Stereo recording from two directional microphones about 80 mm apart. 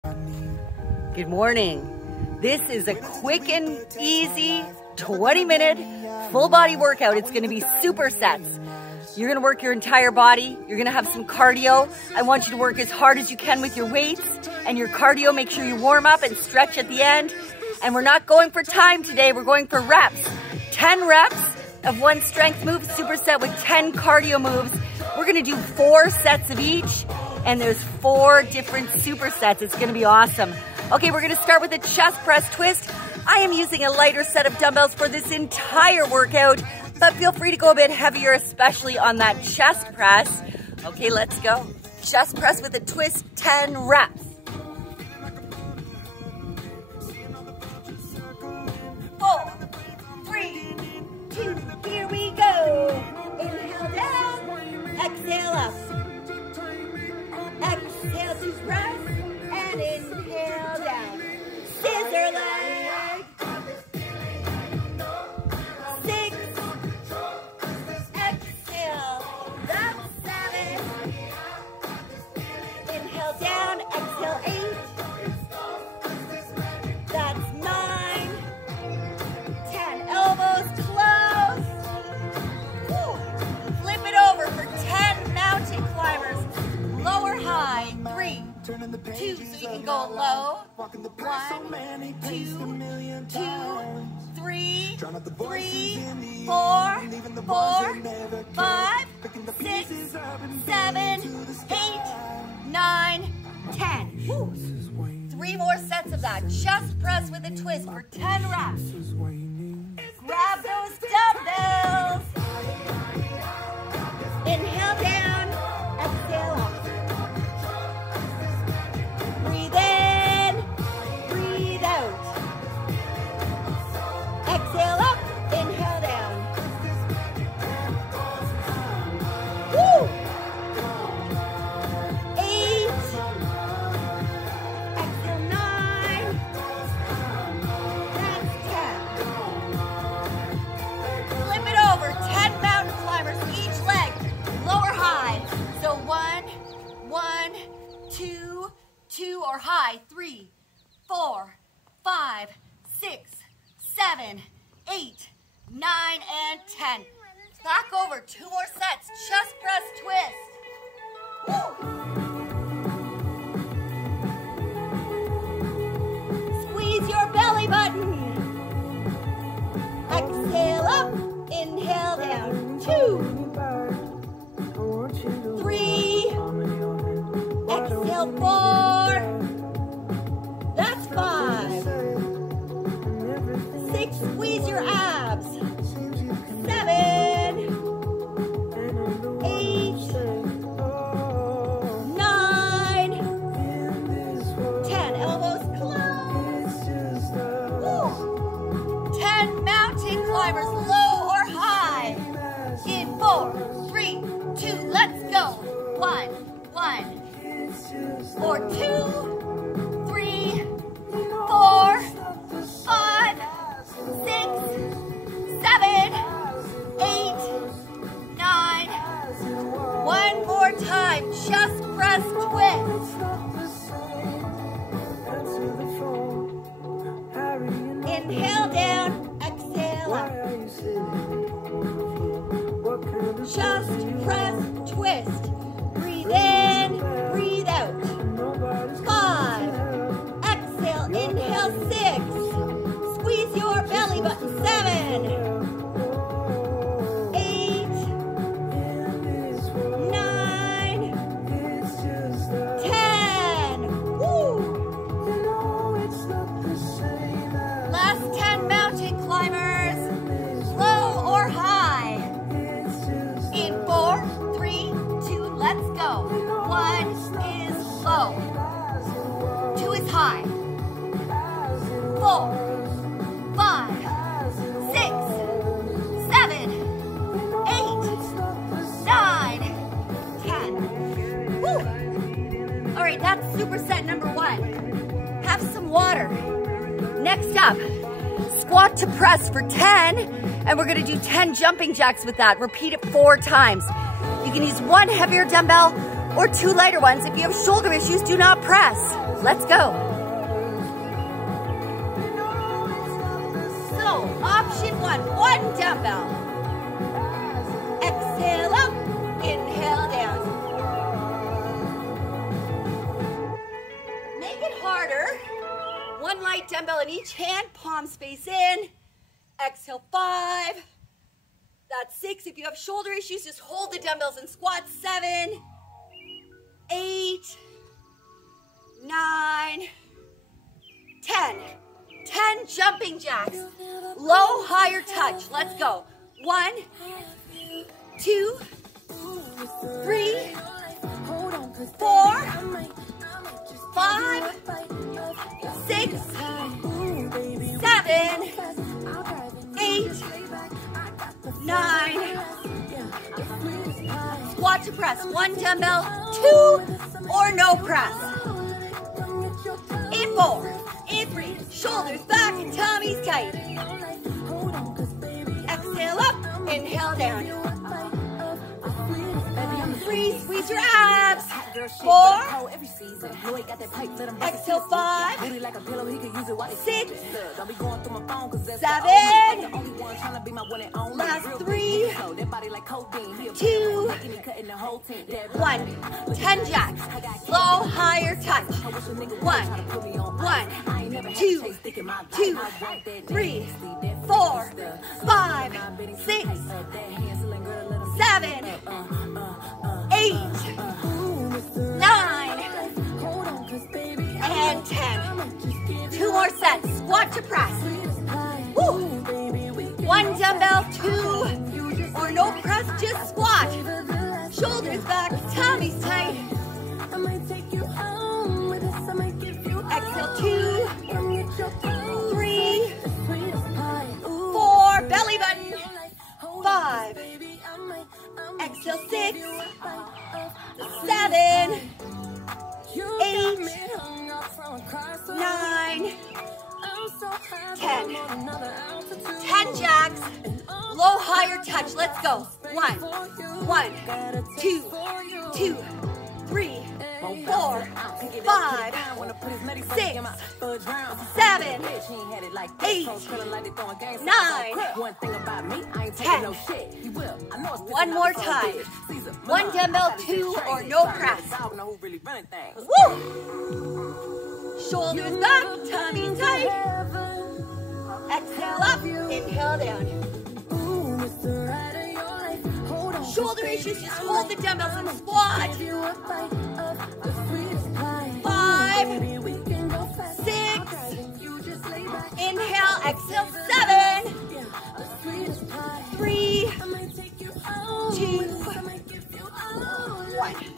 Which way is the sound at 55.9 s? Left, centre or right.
Left.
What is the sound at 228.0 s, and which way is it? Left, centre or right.
Music, centre.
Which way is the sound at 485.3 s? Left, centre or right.
Left.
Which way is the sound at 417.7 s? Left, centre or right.
Left.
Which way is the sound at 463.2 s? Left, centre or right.
Left.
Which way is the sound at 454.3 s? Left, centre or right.
Centre.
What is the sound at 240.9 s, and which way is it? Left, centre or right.
Music, centre.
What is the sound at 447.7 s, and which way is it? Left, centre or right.
Music, left.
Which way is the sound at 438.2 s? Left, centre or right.
Left.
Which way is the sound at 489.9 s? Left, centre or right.
Left.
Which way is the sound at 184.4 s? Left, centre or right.
Centre.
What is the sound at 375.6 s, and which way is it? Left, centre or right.
Music, left.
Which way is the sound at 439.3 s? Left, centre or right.
Centre.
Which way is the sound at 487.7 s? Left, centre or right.
Left.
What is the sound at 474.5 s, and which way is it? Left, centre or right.
Speech, centre.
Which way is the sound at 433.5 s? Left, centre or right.
Left.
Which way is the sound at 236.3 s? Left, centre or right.
Centre.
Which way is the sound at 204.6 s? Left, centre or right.
Centre.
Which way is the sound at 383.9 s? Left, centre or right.
Left.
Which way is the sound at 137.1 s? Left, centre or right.
Left.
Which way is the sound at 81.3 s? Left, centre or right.
Left.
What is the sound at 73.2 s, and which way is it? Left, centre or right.
Music, centre.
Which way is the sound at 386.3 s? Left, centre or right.
Centre.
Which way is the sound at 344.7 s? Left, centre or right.
Left.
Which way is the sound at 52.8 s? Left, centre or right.
Left.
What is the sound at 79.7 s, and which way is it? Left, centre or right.
Music, centre.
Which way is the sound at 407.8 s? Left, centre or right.
Left.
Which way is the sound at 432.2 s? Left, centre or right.
Left.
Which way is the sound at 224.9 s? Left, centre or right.
Left.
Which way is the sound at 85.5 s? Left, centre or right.
Left.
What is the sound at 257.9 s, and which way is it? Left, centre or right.
Music, centre.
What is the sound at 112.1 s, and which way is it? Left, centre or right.
Music, left.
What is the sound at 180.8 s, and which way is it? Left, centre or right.
Music, centre.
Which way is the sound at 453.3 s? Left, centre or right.
Left.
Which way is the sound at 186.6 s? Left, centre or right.
Centre.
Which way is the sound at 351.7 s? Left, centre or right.
Centre.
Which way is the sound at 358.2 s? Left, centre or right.
Left.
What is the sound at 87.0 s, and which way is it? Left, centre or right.
Music, centre.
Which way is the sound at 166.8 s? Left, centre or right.
Centre.